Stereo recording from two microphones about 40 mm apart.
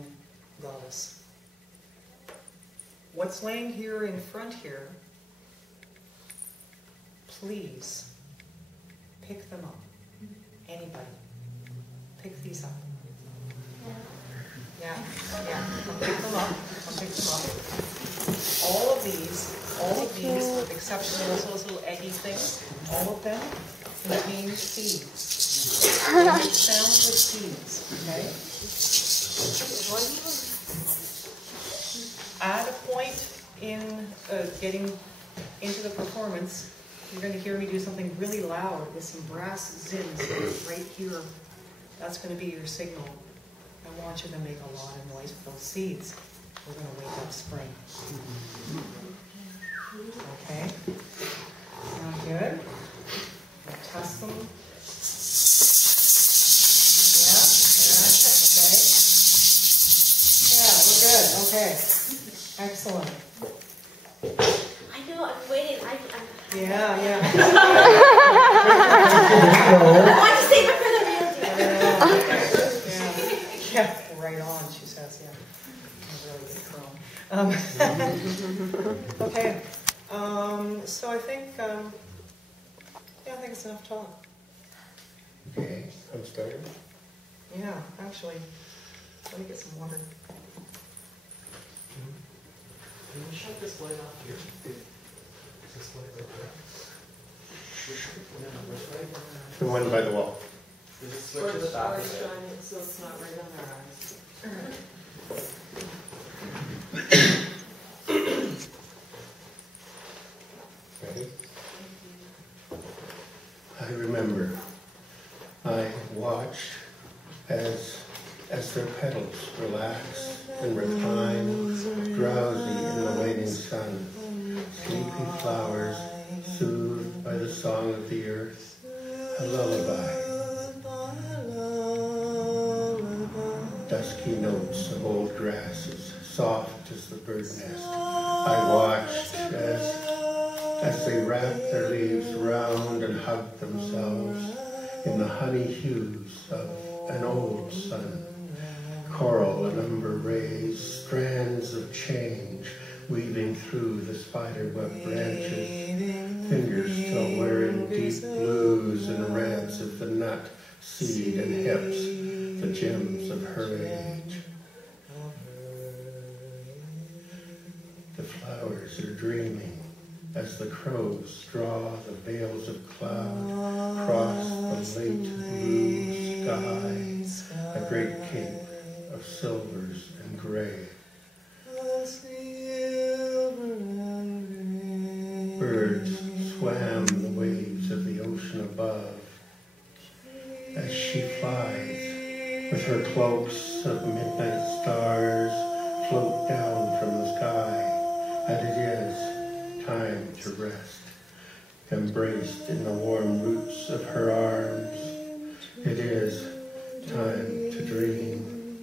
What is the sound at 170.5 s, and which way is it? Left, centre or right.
Speech, centre.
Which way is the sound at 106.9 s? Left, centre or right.
Centre.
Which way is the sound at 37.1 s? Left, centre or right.
Centre.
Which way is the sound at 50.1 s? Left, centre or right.
Centre.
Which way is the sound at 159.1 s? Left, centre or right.
Centre.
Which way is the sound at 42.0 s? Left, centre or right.
Centre.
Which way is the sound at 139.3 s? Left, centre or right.
Centre.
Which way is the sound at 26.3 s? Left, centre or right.
Centre.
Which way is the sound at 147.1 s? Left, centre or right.
Centre.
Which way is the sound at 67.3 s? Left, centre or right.
Centre.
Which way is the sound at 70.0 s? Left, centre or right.
Centre.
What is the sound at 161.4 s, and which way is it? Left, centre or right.
Speech, centre.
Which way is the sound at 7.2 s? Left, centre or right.
Centre.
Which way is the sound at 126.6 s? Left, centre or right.
Centre.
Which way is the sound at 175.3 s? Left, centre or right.
Centre.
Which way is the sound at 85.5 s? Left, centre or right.
Centre.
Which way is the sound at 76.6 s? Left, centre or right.
Centre.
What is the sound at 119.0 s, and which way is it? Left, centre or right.
Speech, centre.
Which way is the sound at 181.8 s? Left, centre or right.
Centre.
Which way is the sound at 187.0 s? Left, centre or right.
Centre.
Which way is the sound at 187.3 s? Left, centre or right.
Centre.